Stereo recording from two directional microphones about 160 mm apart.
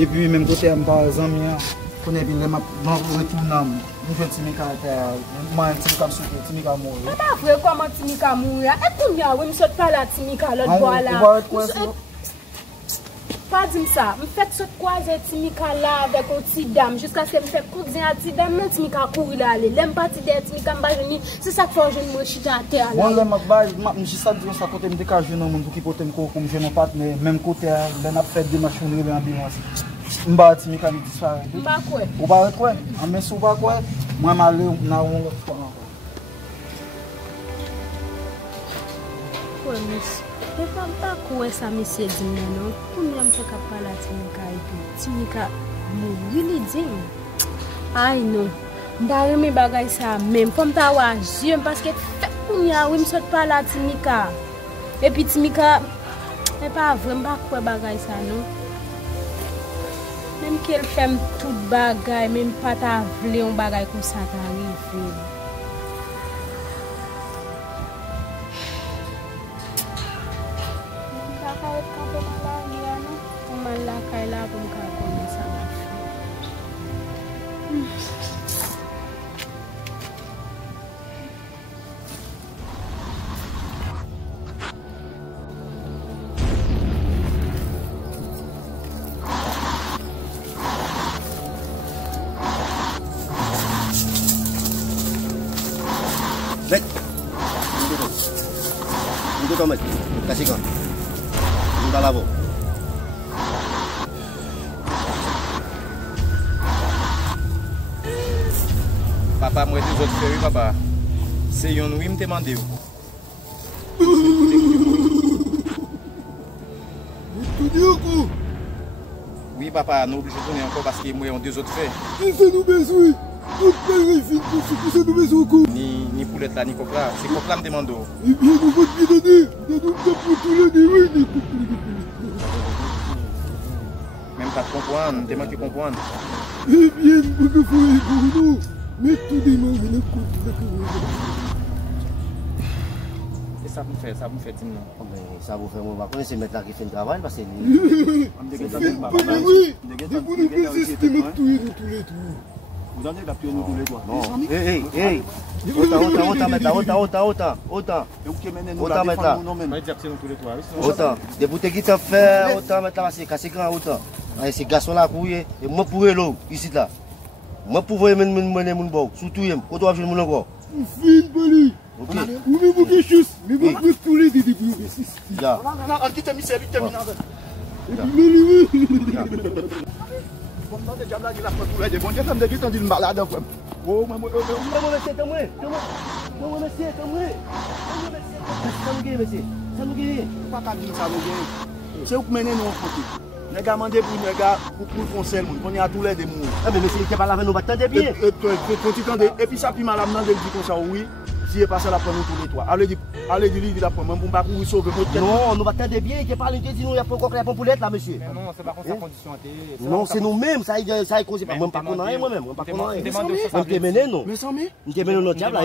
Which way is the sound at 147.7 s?
60° right (ahead or behind).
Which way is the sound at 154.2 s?
10° left (ahead or behind).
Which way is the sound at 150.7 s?
60° right (ahead or behind).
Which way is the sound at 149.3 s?
60° right (ahead or behind).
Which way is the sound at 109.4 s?
Centre (ahead or behind).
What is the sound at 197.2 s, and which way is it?
Speech, 20° left (ahead or behind).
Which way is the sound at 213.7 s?
40° left (ahead or behind).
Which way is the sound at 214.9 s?
40° left (ahead or behind).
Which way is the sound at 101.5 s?
Centre (ahead or behind).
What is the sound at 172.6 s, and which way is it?
Speech, 55° right (ahead or behind).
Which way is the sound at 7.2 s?
10° left (ahead or behind).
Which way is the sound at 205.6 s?
30° left (ahead or behind).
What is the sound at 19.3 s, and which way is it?
A woman's voice, 10° left (ahead or behind).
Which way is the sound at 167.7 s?
5° left (ahead or behind).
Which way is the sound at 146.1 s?
25° left (ahead or behind).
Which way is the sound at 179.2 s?
60° right (ahead or behind).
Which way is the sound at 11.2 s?
20° right (ahead or behind).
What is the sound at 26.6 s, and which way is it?
Speech, 15° right (ahead or behind).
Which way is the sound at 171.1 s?
50° right (ahead or behind).